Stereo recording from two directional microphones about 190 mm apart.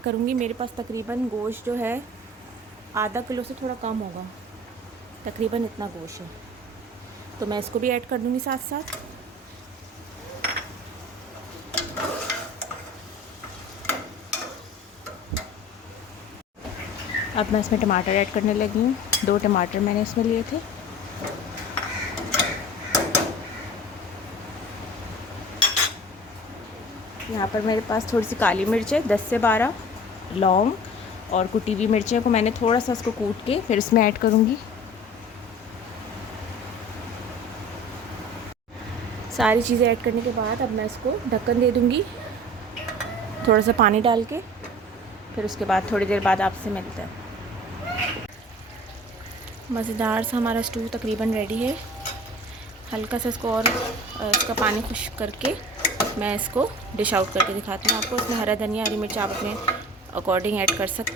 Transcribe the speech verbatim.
करूँगी। मेरे पास तकरीबन गोश्त जो है आधा किलो से थोड़ा कम होगा, तकरीबन इतना गोश्त है, तो मैं इसको भी ऐड कर दूँगी साथ साथ। अब मैं इसमें टमाटर ऐड करने लगी हूँ। दो टमाटर मैंने इसमें लिए थे। यहाँ पर मेरे पास थोड़ी सी काली मिर्च है, दस से बारह लौंग और कुटी हुई मिर्चें को मैंने थोड़ा सा इसको कूट के फिर इसमें ऐड करूँगी। सारी चीज़ें ऐड करने के बाद अब मैं इसको ढक्कन दे दूँगी थोड़ा सा पानी डाल के। फिर उसके बाद थोड़ी देर बाद आपसे मिलते हैं। मज़ेदार सा हमारा स्टू तकरीबन रेडी है। हल्का सा इसको और इसका पानी खुश्क करके मैं इसको डिश आउट करके दिखाती हूँ आपको। इसमें हरा धनिया, हरी मिर्च आप अपने अकॉर्डिंग ऐड कर सकते हैं।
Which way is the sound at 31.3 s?
35° left (ahead or behind).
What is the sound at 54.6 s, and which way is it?
A woman's voice, 5° right (ahead or behind).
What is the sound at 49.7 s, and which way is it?
A woman's voice, 10° right (ahead or behind).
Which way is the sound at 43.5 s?
45° right (ahead or behind).